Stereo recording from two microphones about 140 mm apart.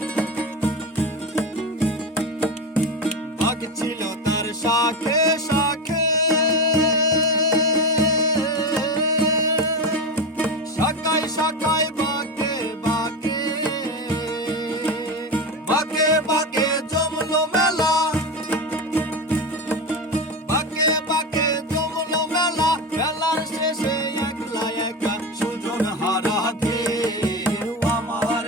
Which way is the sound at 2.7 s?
5° left (ahead or behind).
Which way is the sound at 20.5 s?
25° left (ahead or behind).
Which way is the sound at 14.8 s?
10° left (ahead or behind).